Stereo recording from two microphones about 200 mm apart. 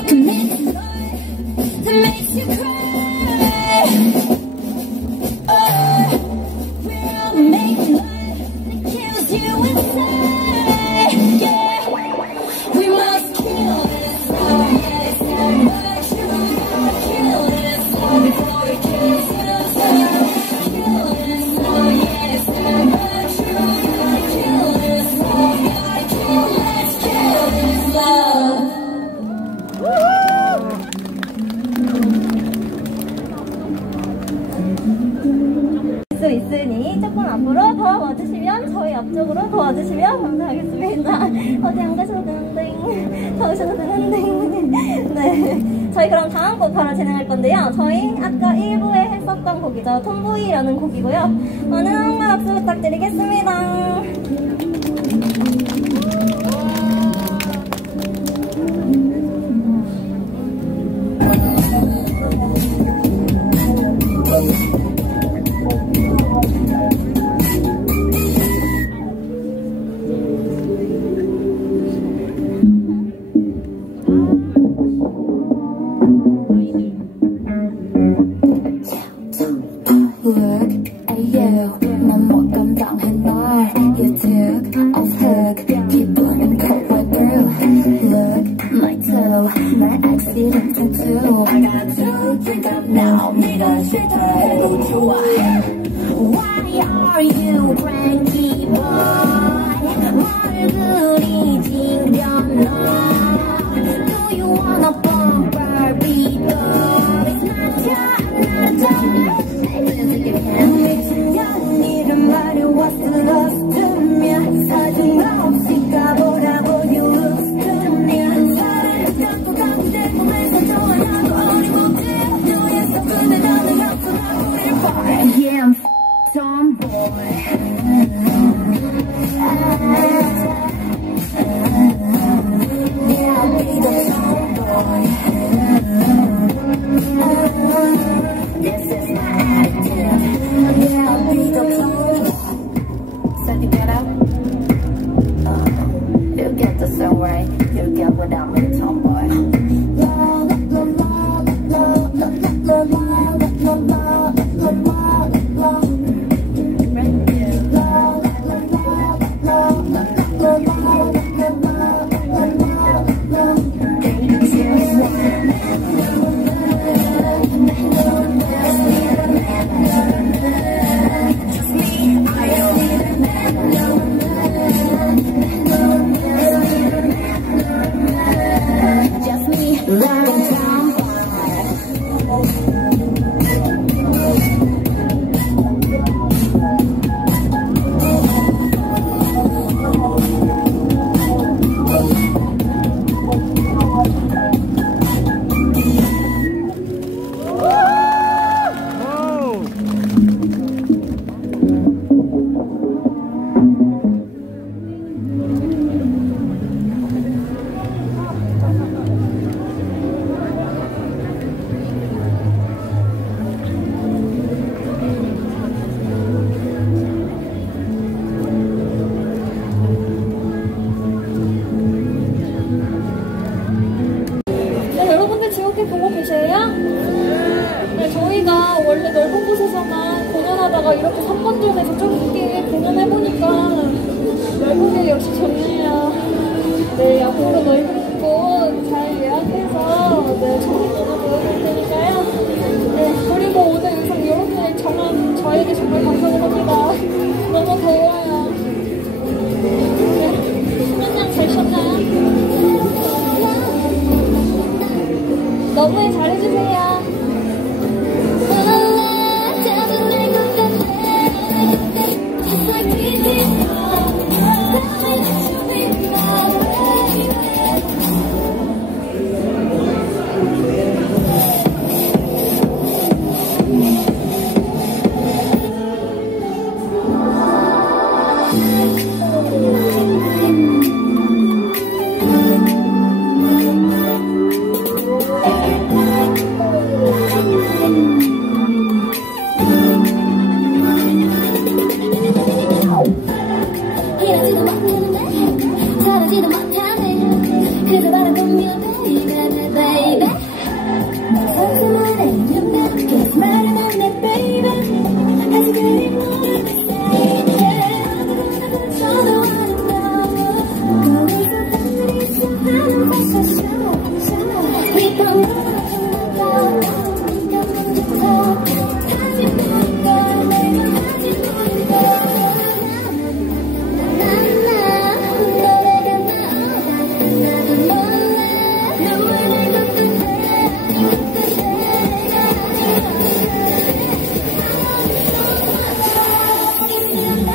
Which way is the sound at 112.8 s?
50° left (ahead or behind).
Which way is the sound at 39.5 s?
30° left (ahead or behind).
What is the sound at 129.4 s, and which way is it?
Music, 50° left (ahead or behind).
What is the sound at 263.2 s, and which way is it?
Music, 25° left (ahead or behind).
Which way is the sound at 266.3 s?
35° left (ahead or behind).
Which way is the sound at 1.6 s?
40° left (ahead or behind).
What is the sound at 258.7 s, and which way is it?
Music, 20° left (ahead or behind).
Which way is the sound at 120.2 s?
50° left (ahead or behind).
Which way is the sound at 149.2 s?
45° left (ahead or behind).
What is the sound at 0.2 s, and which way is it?
Music, 40° left (ahead or behind).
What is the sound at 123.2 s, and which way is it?
Music, 45° left (ahead or behind).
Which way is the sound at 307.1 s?
35° left (ahead or behind).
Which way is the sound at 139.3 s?
45° left (ahead or behind).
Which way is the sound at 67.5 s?
50° left (ahead or behind).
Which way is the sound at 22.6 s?
35° left (ahead or behind).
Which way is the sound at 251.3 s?
20° left (ahead or behind).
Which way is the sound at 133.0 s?
45° left (ahead or behind).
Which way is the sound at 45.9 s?
30° left (ahead or behind).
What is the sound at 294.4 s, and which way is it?
Music, 40° left (ahead or behind).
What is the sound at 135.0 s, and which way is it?
Music, 45° left (ahead or behind).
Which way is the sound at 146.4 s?
50° left (ahead or behind).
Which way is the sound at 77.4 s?
40° left (ahead or behind).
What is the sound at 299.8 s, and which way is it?
Music, 40° left (ahead or behind).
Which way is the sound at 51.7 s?
30° left (ahead or behind).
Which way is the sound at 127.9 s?
50° left (ahead or behind).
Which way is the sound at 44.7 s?
30° left (ahead or behind).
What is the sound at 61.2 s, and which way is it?
Music, 45° left (ahead or behind).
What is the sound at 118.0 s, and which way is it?
Music, 50° left (ahead or behind).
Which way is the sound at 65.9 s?
50° left (ahead or behind).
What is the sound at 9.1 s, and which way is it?
Music, 35° left (ahead or behind).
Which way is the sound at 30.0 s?
25° left (ahead or behind).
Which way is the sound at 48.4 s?
30° left (ahead or behind).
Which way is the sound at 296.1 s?
40° left (ahead or behind).